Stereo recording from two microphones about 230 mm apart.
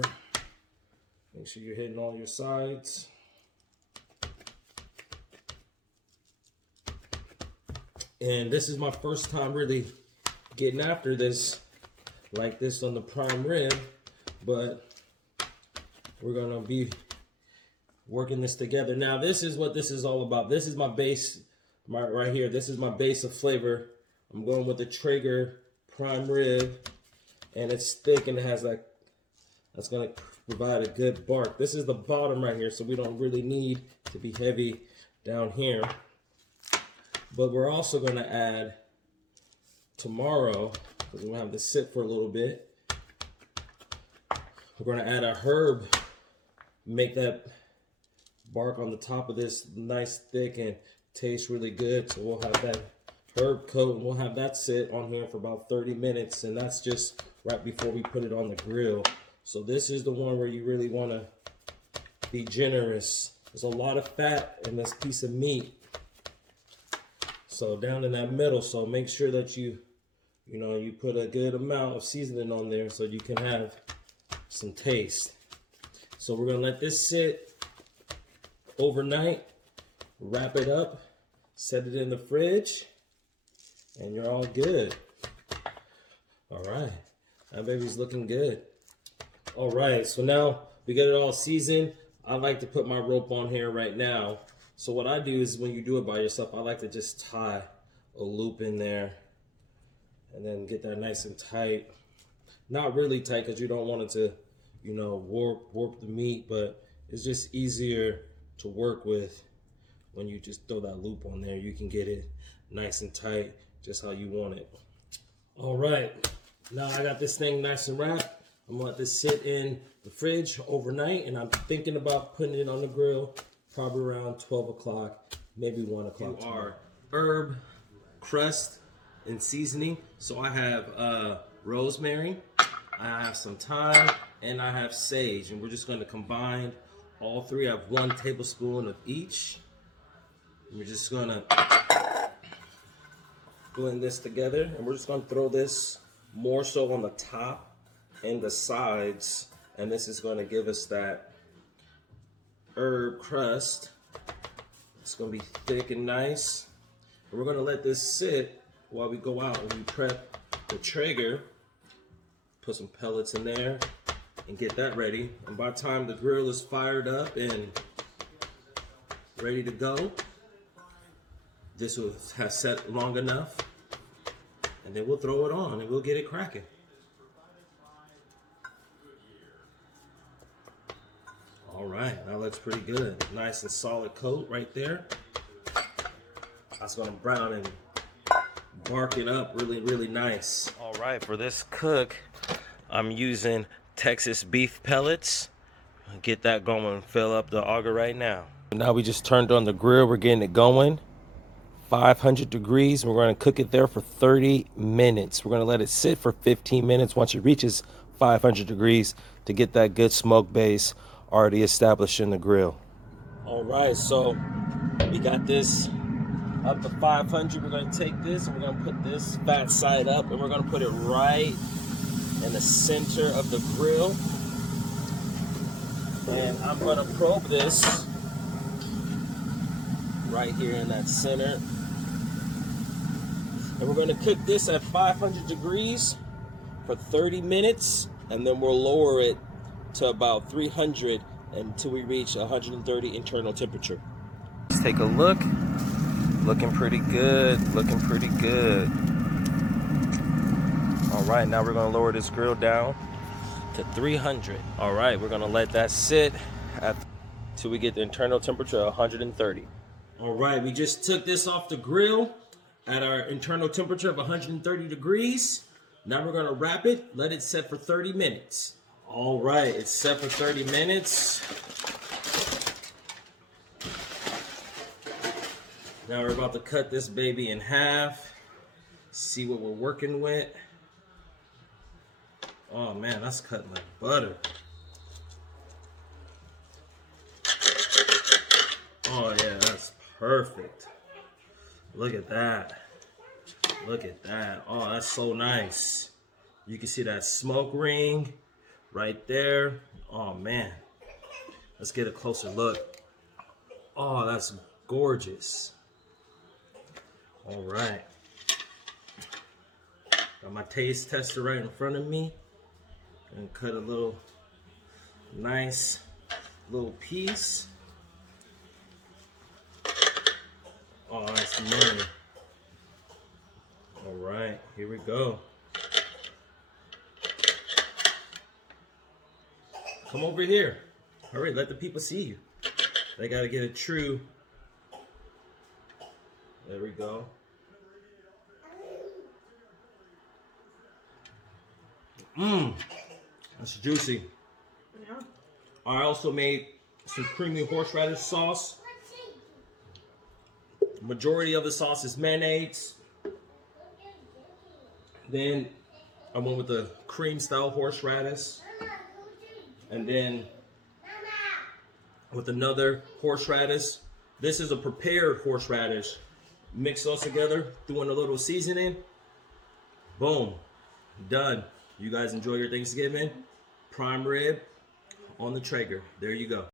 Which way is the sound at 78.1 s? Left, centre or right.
Centre.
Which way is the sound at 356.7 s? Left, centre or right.
Centre.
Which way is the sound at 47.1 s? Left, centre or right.
Centre.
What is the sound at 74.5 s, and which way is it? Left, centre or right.
Speech, centre.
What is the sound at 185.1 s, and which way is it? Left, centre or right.
Music, centre.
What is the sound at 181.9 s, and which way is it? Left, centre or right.
Speech, centre.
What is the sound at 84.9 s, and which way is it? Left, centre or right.
Shuffling cards, centre.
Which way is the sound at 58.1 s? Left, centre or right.
Centre.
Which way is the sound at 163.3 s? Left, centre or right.
Centre.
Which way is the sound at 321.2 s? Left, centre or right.
Left.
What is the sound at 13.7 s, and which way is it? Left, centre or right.
Computer keyboard, centre.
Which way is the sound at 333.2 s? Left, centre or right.
Centre.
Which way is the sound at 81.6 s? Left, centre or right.
Centre.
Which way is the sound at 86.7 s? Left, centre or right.
Centre.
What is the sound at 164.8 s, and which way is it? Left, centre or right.
Speech, centre.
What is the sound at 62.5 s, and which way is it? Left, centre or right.
Speech, centre.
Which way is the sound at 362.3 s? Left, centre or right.
Centre.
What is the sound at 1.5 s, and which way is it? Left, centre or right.
Speech, centre.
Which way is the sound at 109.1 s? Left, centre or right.
Centre.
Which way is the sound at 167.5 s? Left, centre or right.
Centre.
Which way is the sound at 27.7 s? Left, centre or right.
Centre.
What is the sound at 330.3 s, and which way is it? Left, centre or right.
Speech, centre.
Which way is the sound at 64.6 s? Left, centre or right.
Centre.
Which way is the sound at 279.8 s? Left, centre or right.
Centre.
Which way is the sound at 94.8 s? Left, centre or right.
Centre.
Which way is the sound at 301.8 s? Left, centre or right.
Centre.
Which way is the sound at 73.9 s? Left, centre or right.
Centre.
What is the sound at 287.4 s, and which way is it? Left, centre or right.
Rub, left.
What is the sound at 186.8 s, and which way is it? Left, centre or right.
Speech, centre.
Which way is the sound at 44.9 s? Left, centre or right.
Centre.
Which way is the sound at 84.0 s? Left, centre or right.
Centre.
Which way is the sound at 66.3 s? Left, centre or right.
Centre.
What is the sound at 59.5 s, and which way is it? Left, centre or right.
Speech, centre.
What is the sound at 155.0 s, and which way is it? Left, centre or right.
Speech, centre.